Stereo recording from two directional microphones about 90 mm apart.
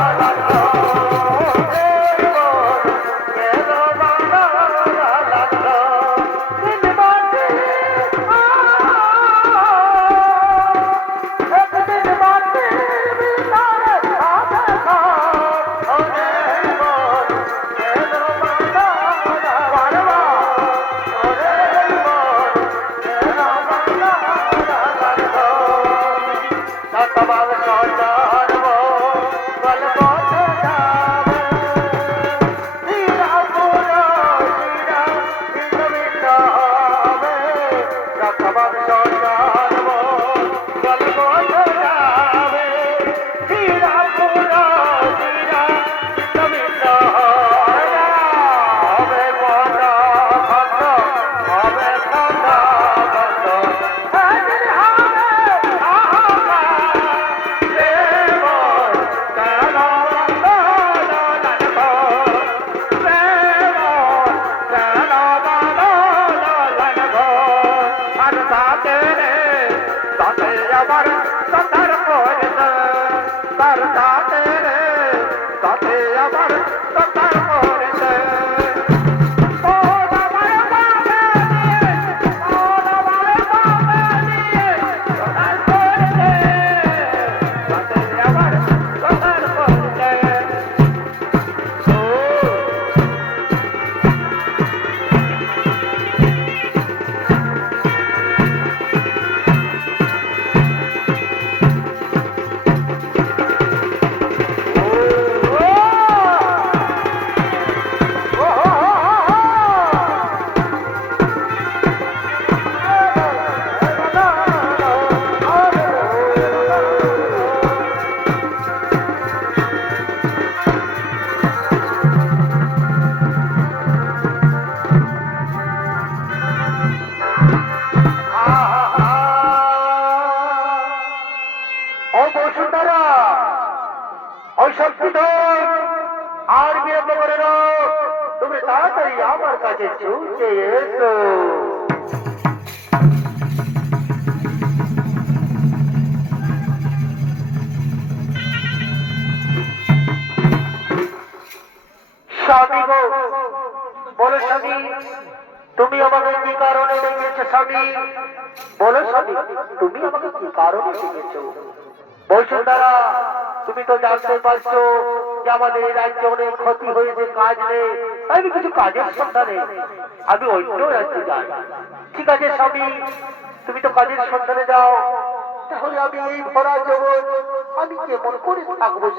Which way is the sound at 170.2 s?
40° right (ahead or behind).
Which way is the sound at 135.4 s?
30° right (ahead or behind).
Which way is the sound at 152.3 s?
50° right (ahead or behind).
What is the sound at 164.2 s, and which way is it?
A man's voice, 45° right (ahead or behind).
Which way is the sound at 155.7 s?
55° right (ahead or behind).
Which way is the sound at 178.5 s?
55° right (ahead or behind).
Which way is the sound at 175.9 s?
10° right (ahead or behind).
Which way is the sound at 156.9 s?
40° right (ahead or behind).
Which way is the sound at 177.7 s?
35° right (ahead or behind).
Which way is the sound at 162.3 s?
50° right (ahead or behind).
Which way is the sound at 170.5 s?
60° right (ahead or behind).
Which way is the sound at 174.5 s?
30° right (ahead or behind).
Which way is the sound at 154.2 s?
60° right (ahead or behind).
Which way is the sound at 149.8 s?
5° right (ahead or behind).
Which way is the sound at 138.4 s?
35° right (ahead or behind).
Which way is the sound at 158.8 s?
45° right (ahead or behind).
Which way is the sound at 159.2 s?
35° right (ahead or behind).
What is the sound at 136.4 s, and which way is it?
Speech, 30° right (ahead or behind).